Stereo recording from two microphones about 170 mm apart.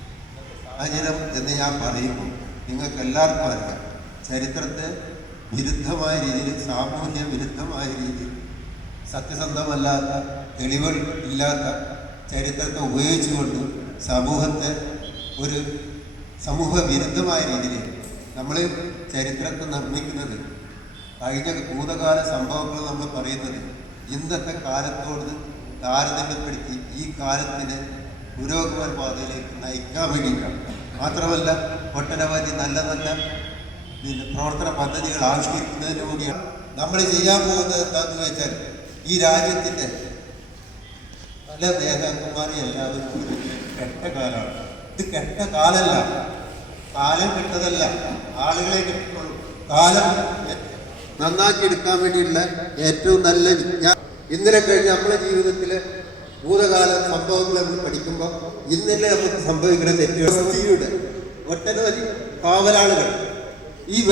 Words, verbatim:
അജിരം എന്ന് ഞാൻ പറയുമ്പോൾ നിങ്ങൾക്ക് എല്ലാവർക്കും അറിയാം, ചരിത്രത്തെ വിരുദ്ധമായ രീതിയിൽ, സാമൂഹ്യ വിരുദ്ധമായ രീതിയിൽ, സത്യസന്ധമല്ലാത്ത തെളിവുകൾ ഇല്ലാത്ത ചരിത്രത്തെ ഉപയോഗിച്ചുകൊണ്ട് സമൂഹത്തെ ഒരു സമൂഹ വിരുദ്ധമായ രീതിയിൽ നമ്മൾ ചരിത്രത്തെ നിർമ്മിക്കുന്നത്, കഴിഞ്ഞ ഭൂതകാല സംഭവങ്ങൾ നമ്മൾ പറയുന്നത് ഇന്നത്തെ കാലത്തോട് താരതമ്യപ്പെടുത്തി ഈ കാലത്തിന് പുരോഗമന പാതയിലേക്ക് നയിക്കാൻ വേണ്ടിയിട്ടാണ്. മാത്രമല്ല ഒട്ടനവധി നല്ല നല്ല പ്രവർത്തന പദ്ധതികൾ ആവിഷ്കരിക്കുന്നതിന് കൂടിയാണ് നമ്മൾ ചെയ്യാൻ പോകുന്നത്. എന്താണെന്ന് വെച്ചാൽ ഈ രാജ്യത്തിൻ്റെ പല നേതാക്കന്മാരെ എല്ലാവരും കെട്ട കാലമാണ്. ഇത് കെട്ട കാലമല്ല, കാലം കെട്ടതല്ല, ആളുകളെ കെട്ടുള്ളൂ. കാലം നന്നാക്കി എടുക്കാൻ വേണ്ടിയുള്ള ഏറ്റവും നല്ല വിജ്ഞാനം ഇന്നലെ കഴിഞ്ഞ് നമ്മുടെ ജീവിതത്തിലെ ഭൂതകാല സംഭവങ്ങൾ നമ്മൾ പഠിക്കുമ്പോൾ ഇന്നലെ നമുക്ക് സംഭവിക്കുന്ന തെറ്റുകളുടെ ഒട്ടനവധി കാവലാളുകൾ ഈ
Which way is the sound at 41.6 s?
25° right (ahead or behind).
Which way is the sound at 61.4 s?
30° right (ahead or behind).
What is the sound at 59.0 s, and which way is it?
A man's voice, 40° right (ahead or behind).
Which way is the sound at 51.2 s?
15° right (ahead or behind).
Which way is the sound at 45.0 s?
20° right (ahead or behind).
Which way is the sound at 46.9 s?
25° right (ahead or behind).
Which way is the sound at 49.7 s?
20° right (ahead or behind).